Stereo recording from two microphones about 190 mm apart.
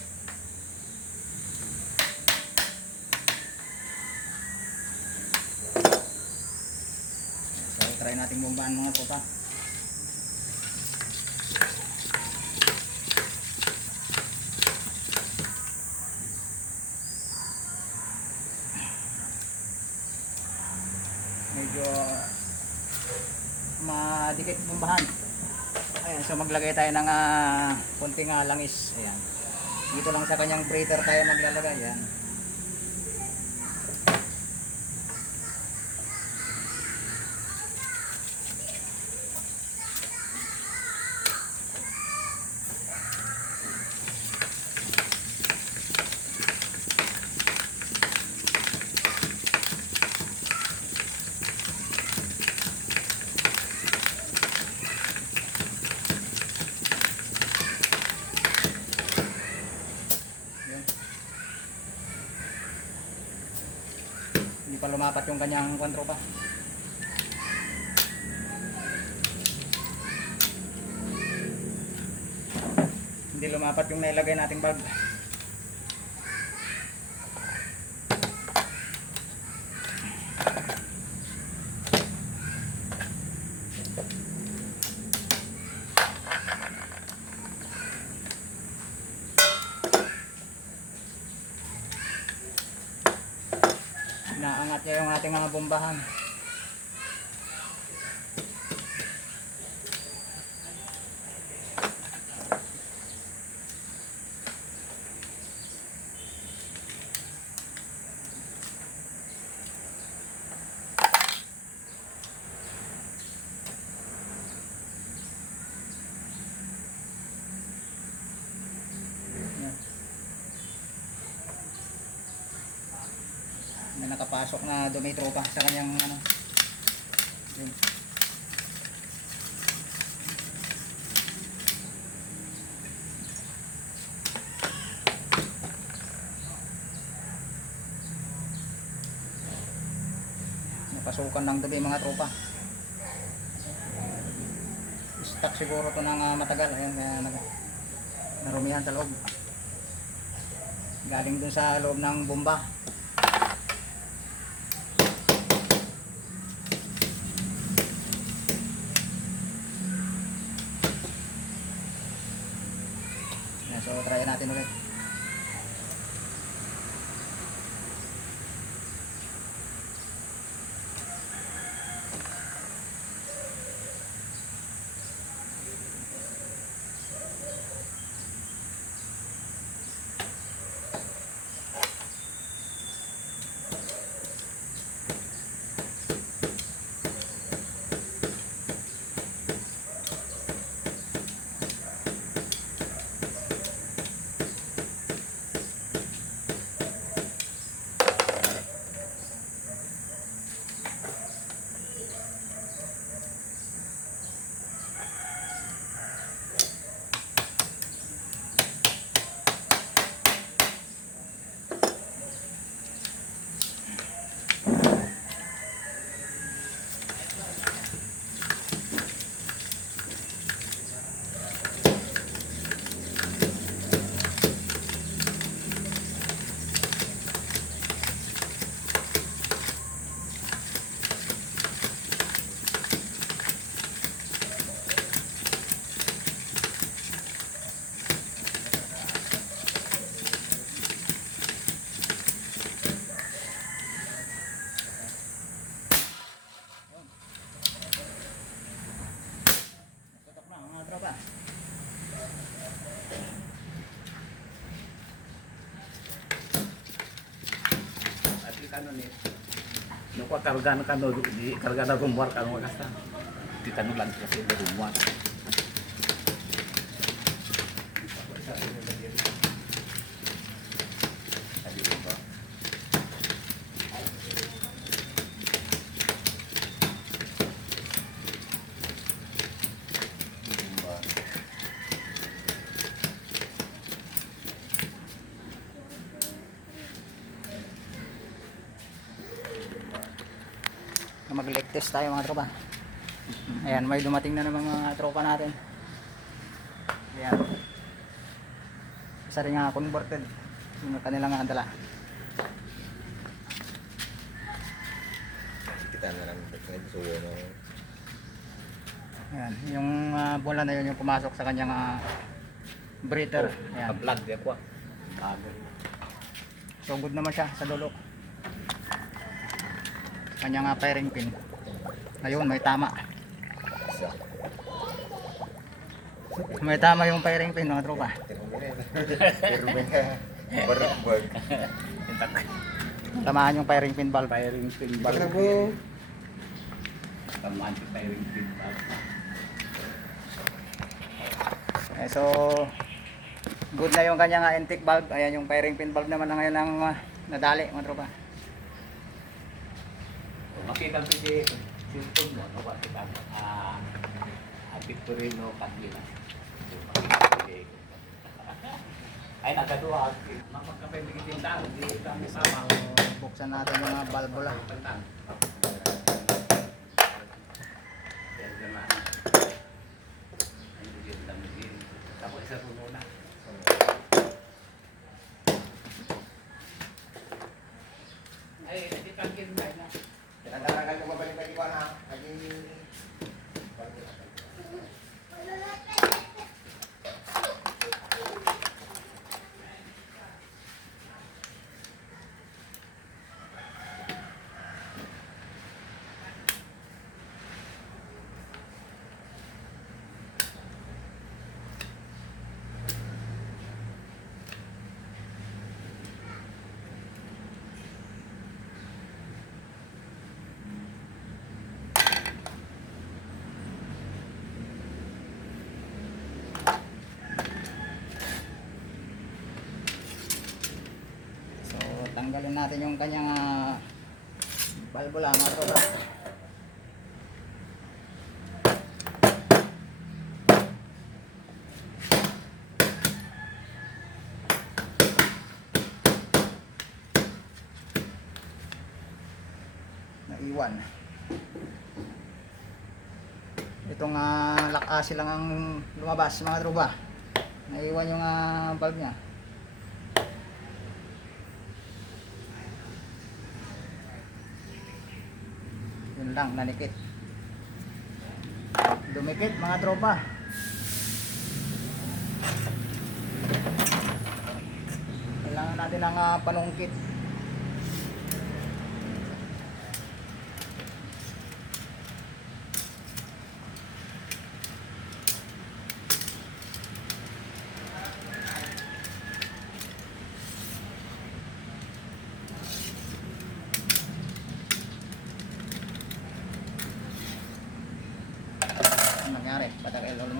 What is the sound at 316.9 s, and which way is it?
Speech, centre (ahead or behind).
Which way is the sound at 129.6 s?
20° left (ahead or behind).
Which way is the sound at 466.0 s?
20° left (ahead or behind).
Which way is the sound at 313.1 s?
5° right (ahead or behind).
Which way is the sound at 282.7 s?
20° left (ahead or behind).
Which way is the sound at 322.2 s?
5° left (ahead or behind).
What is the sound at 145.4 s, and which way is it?
Speech, 35° left (ahead or behind).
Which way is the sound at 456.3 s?
15° left (ahead or behind).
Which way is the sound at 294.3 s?
20° right (ahead or behind).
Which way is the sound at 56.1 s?
15° left (ahead or behind).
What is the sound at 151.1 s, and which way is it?
Speech, 30° left (ahead or behind).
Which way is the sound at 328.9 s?
30° right (ahead or behind).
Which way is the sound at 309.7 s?
5° right (ahead or behind).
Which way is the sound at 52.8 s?
15° left (ahead or behind).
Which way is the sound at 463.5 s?
35° right (ahead or behind).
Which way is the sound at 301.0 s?
10° right (ahead or behind).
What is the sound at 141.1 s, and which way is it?
Speech, 25° left (ahead or behind).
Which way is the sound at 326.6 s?
Centre (ahead or behind).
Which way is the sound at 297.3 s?
15° right (ahead or behind).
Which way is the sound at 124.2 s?
35° left (ahead or behind).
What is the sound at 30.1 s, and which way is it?
Speech, 30° left (ahead or behind).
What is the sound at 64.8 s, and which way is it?
Speech, 35° left (ahead or behind).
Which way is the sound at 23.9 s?
25° left (ahead or behind).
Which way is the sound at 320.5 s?
5° right (ahead or behind).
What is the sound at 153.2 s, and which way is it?
Coin, 10° right (ahead or behind).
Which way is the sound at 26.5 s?
Centre (ahead or behind).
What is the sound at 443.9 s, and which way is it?
Speech, 20° left (ahead or behind).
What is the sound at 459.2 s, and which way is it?
Speech, 20° left (ahead or behind).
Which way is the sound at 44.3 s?
15° left (ahead or behind).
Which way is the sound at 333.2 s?
5° right (ahead or behind).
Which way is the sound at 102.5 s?
10° right (ahead or behind).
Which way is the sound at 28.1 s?
30° left (ahead or behind).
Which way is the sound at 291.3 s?
10° left (ahead or behind).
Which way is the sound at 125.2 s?
20° left (ahead or behind).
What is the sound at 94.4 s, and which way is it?
Speech, 30° left (ahead or behind).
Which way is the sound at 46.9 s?
15° left (ahead or behind).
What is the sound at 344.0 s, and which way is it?
Speech, 15° left (ahead or behind).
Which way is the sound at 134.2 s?
15° left (ahead or behind).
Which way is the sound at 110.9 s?
10° right (ahead or behind).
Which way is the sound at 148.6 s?
20° left (ahead or behind).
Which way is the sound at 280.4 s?
20° left (ahead or behind).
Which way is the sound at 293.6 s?
5° left (ahead or behind).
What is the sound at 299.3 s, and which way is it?
Speech, 10° right (ahead or behind).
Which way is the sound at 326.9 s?
5° right (ahead or behind).